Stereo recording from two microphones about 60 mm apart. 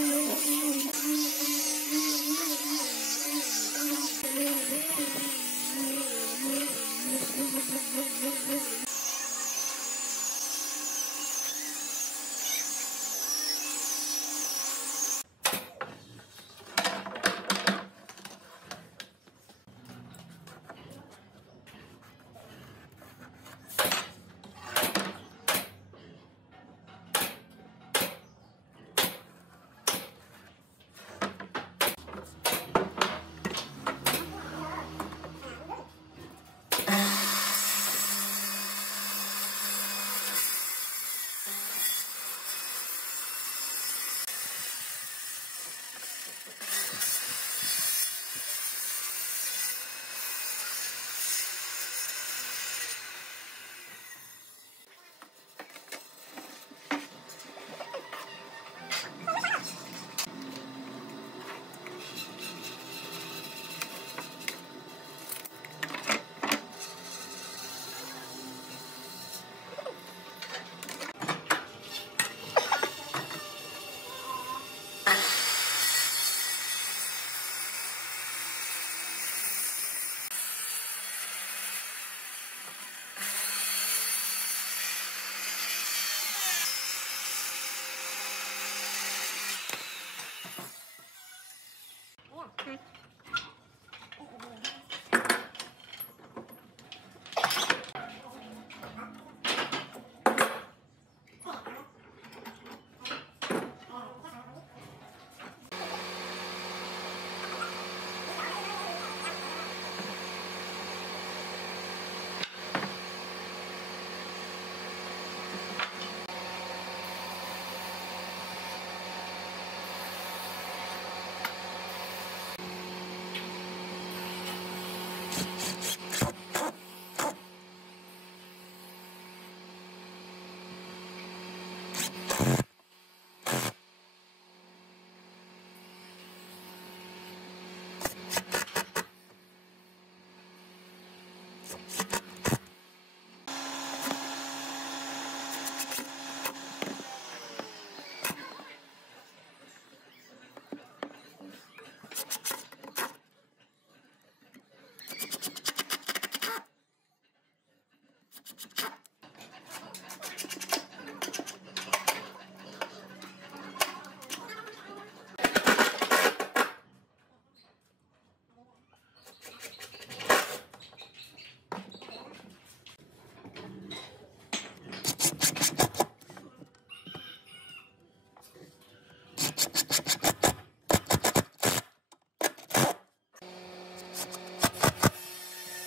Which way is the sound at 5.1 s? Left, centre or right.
Left.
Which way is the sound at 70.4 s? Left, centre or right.
Centre.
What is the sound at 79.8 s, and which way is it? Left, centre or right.
Sawing, left.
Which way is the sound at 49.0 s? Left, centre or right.
Centre.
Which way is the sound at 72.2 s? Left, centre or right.
Left.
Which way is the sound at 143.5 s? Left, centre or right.
Centre.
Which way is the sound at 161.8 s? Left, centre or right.
Centre.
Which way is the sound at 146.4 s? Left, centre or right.
Left.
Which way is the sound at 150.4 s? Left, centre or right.
Left.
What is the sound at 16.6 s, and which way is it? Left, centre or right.
Mechanisms, centre.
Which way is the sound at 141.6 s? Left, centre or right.
Centre.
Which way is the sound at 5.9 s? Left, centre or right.
Centre.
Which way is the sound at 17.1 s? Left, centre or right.
Centre.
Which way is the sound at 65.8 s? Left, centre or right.
Centre.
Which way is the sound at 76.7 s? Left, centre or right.
Left.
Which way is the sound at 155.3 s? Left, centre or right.
Centre.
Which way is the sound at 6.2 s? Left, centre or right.
Centre.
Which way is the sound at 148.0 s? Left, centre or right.
Left.